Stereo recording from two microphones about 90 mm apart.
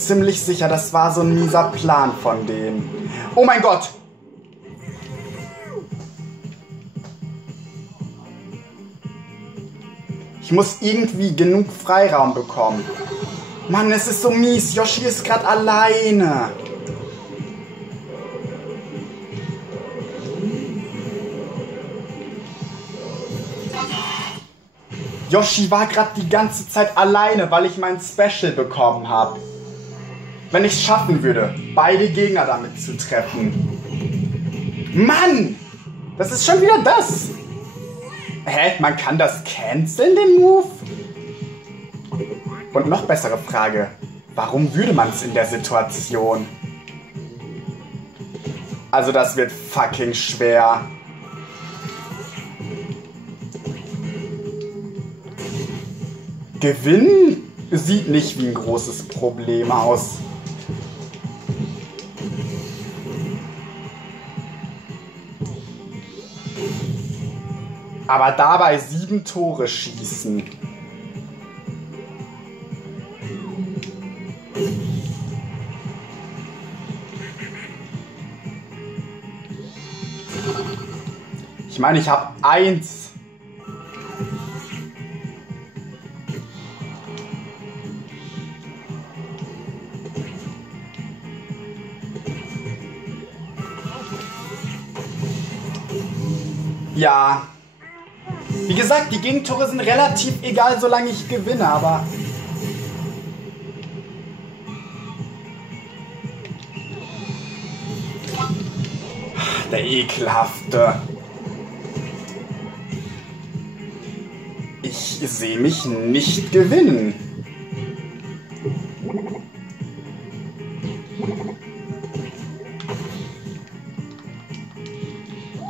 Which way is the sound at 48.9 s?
50° left (ahead or behind).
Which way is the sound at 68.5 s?
50° left (ahead or behind).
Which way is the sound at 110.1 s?
50° left (ahead or behind).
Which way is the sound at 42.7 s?
40° left (ahead or behind).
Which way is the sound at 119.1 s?
Centre (ahead or behind).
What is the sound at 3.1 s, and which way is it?
Speech, 45° left (ahead or behind).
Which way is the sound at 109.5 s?
90° left.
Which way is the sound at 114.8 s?
45° left (ahead or behind).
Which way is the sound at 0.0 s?
40° left (ahead or behind).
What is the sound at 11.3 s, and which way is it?
Speech, 50° left (ahead or behind).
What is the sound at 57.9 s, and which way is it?
Speech, 55° left (ahead or behind).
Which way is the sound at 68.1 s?
60° left (ahead or behind).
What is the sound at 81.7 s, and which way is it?
Speech, 65° left (ahead or behind).